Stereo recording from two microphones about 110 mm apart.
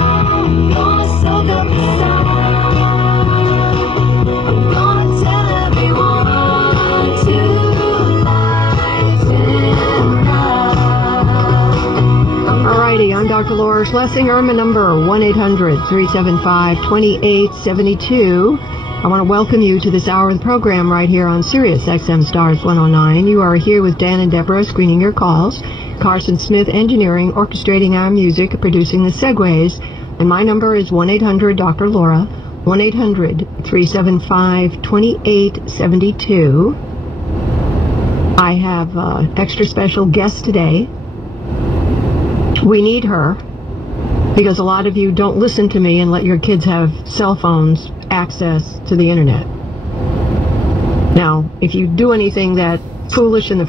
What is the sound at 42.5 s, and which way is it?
Speech, 45° left (ahead or behind).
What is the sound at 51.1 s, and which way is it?
A woman's voice, 45° left (ahead or behind).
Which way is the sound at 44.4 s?
45° left (ahead or behind).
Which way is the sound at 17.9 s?
45° left (ahead or behind).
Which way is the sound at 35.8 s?
40° left (ahead or behind).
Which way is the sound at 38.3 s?
45° left (ahead or behind).